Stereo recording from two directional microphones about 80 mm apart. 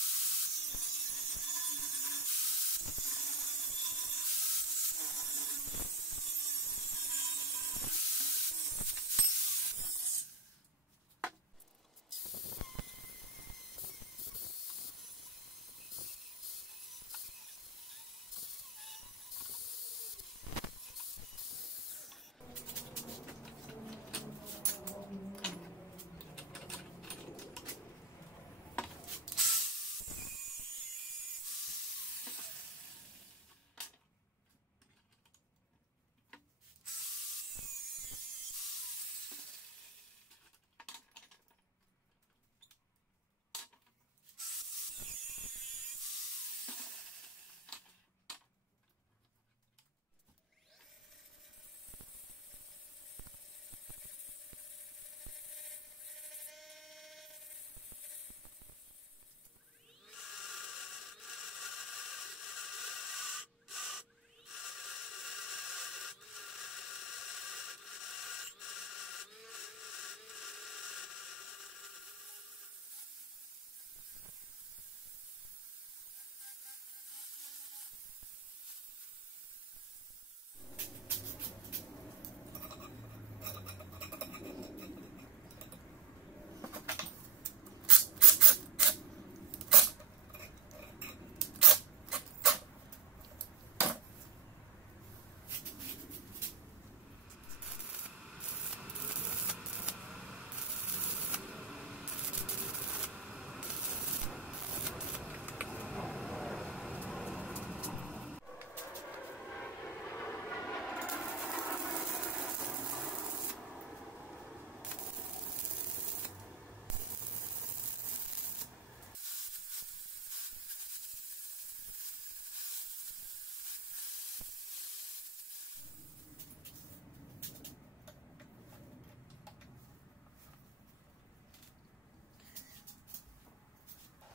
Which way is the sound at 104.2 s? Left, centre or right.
Centre.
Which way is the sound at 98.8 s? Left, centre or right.
Centre.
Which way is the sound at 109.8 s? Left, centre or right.
Left.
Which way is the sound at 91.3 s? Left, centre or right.
Centre.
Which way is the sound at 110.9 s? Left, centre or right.
Centre.